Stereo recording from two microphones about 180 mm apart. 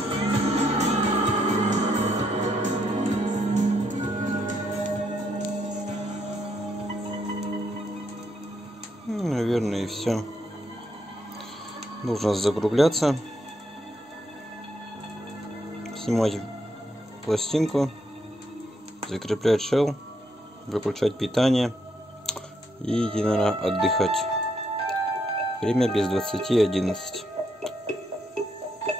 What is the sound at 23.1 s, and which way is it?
Speech, 5° left (ahead or behind).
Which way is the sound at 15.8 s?
Centre (ahead or behind).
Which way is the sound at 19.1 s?
Centre (ahead or behind).